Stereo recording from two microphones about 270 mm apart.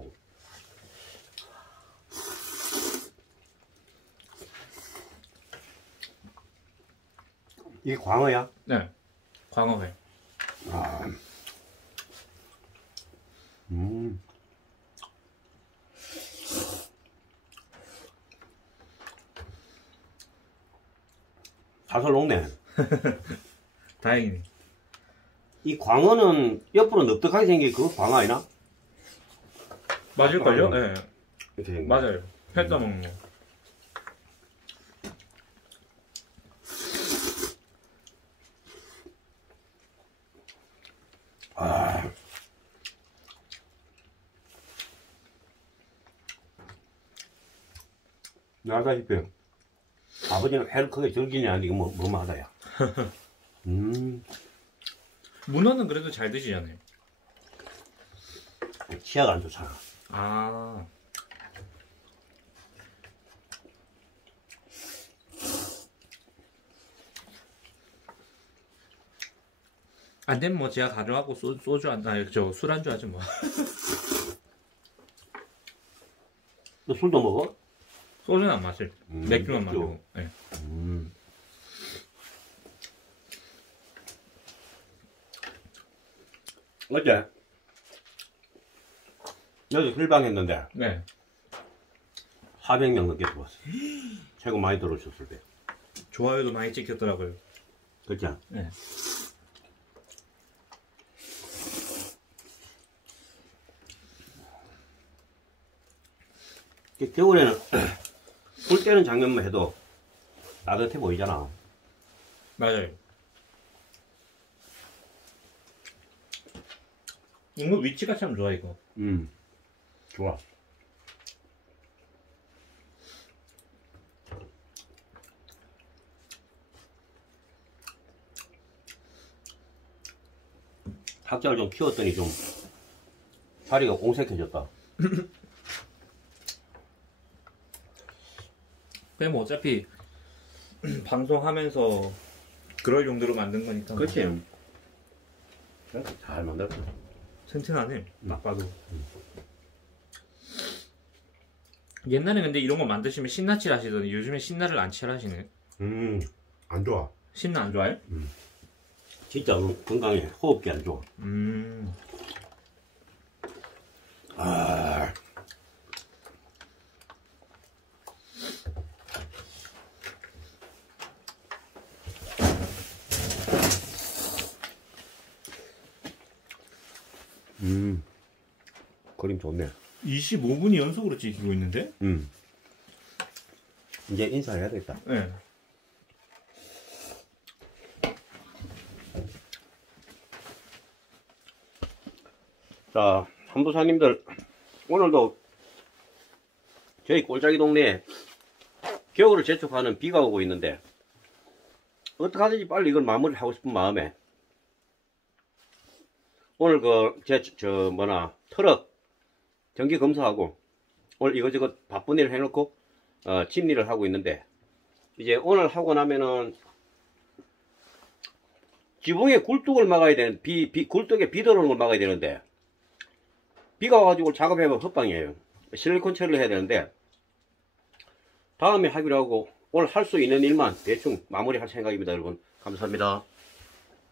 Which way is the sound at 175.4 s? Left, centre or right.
Centre.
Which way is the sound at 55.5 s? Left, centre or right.
Left.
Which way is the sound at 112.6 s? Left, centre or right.
Left.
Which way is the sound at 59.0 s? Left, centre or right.
Right.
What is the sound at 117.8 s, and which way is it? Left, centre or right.
Speech, left.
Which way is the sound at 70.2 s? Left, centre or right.
Left.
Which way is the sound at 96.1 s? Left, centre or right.
Left.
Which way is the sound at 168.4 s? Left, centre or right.
Left.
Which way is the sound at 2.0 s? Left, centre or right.
Centre.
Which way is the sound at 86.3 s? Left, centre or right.
Right.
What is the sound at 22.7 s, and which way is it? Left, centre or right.
Speech, left.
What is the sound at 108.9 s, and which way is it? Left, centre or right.
Speech, right.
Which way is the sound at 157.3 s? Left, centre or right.
Left.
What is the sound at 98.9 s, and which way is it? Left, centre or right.
Rub, centre.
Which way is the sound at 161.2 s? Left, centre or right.
Left.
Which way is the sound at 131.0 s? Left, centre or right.
Right.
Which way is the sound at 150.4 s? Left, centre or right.
Left.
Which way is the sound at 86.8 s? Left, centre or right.
Right.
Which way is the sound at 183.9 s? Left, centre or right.
Centre.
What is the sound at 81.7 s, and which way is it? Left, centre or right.
Wheeze, left.